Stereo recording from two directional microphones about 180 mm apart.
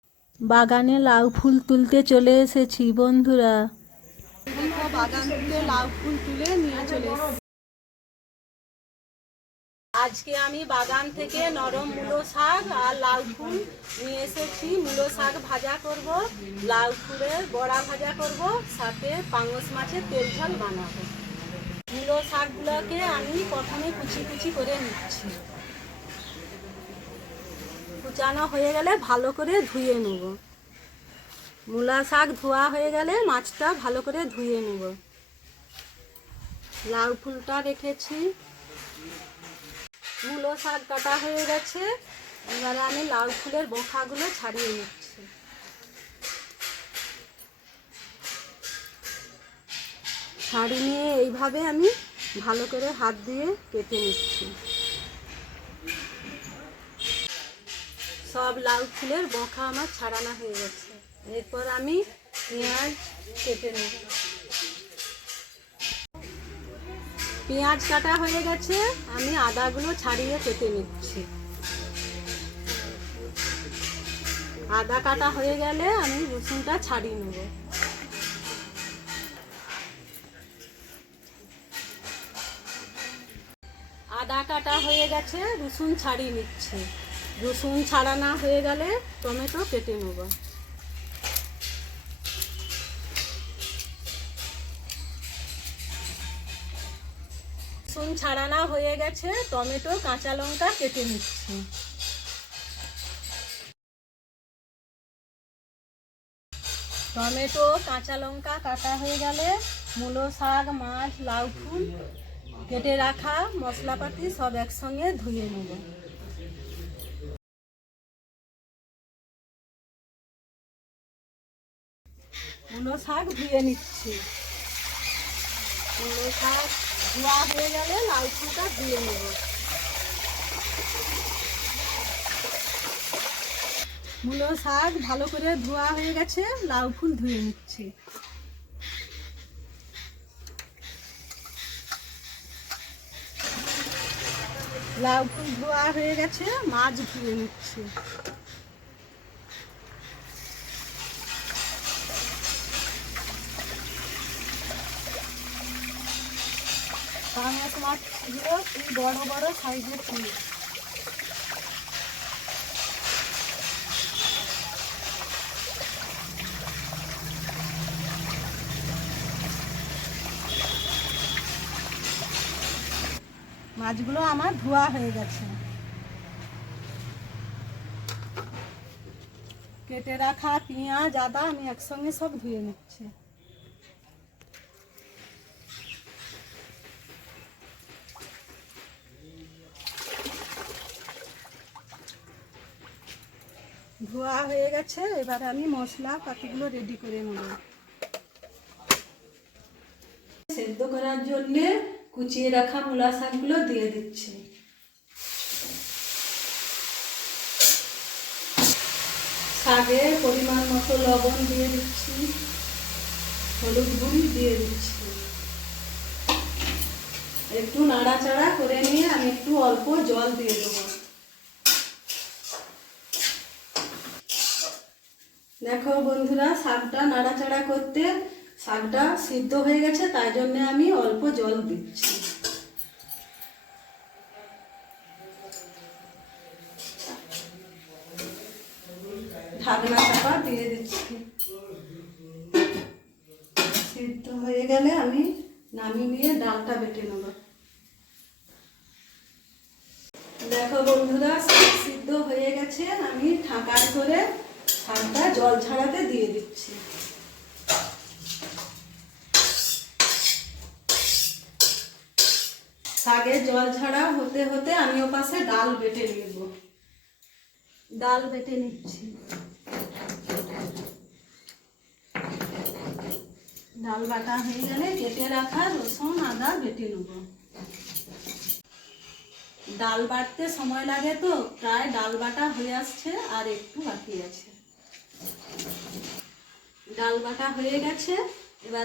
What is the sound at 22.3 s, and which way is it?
A woman's voice, centre (ahead or behind).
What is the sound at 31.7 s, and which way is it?
Speech, centre (ahead or behind).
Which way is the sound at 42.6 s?
20° right (ahead or behind).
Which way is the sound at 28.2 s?
Centre (ahead or behind).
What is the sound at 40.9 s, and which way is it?
Speech, 15° right (ahead or behind).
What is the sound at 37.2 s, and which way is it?
Speech, centre (ahead or behind).